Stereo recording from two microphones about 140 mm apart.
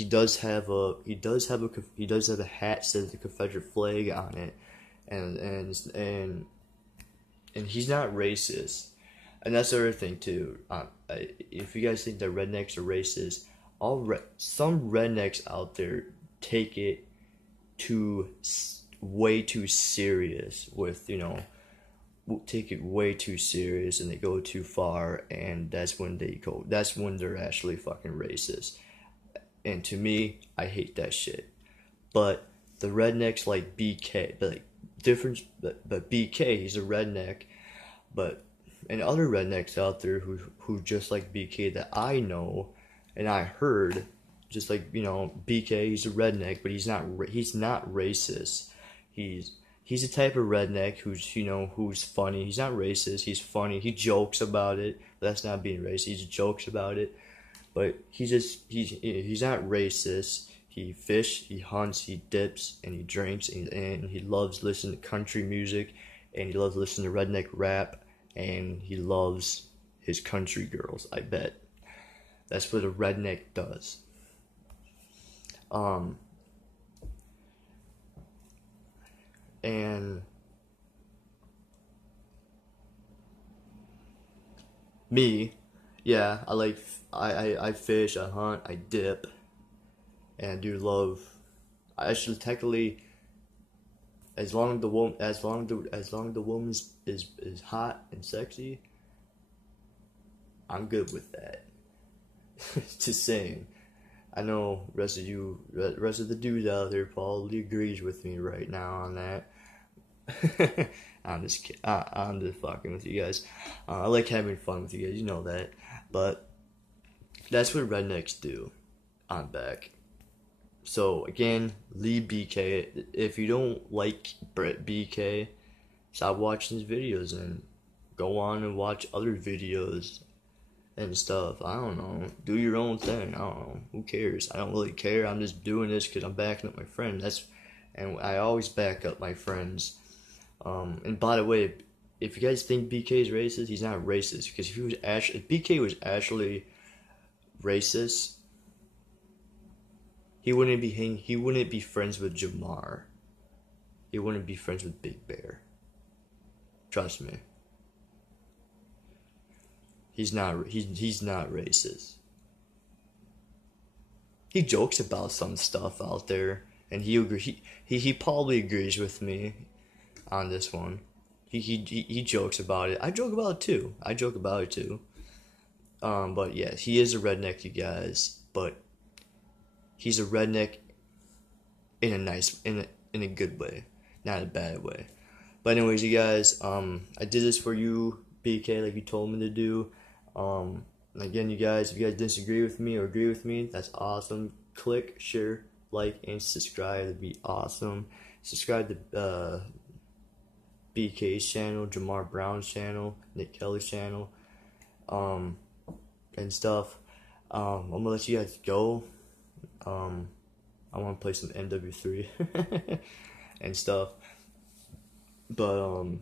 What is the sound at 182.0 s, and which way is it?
Speech, centre (ahead or behind).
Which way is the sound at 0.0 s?
5° left (ahead or behind).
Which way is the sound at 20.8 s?
10° left (ahead or behind).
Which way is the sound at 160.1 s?
5° left (ahead or behind).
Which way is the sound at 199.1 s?
15° left (ahead or behind).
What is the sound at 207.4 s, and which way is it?
Speech, 5° left (ahead or behind).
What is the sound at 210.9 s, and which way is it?
Speech, 15° left (ahead or behind).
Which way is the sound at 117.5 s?
5° left (ahead or behind).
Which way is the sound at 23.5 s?
10° left (ahead or behind).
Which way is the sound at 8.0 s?
15° left (ahead or behind).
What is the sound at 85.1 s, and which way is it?
Speech, 10° left (ahead or behind).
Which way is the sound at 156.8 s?
10° left (ahead or behind).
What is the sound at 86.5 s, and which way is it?
Speech, 5° left (ahead or behind).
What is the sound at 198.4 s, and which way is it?
Speech, 5° left (ahead or behind).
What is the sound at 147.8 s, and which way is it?
Speech, 5° left (ahead or behind).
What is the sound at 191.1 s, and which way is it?
Speech, 10° left (ahead or behind).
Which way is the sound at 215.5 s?
5° left (ahead or behind).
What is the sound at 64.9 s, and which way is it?
Speech, 10° left (ahead or behind).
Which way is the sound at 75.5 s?
10° left (ahead or behind).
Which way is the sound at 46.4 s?
Centre (ahead or behind).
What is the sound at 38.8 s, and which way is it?
Speech, 5° left (ahead or behind).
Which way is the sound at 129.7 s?
5° left (ahead or behind).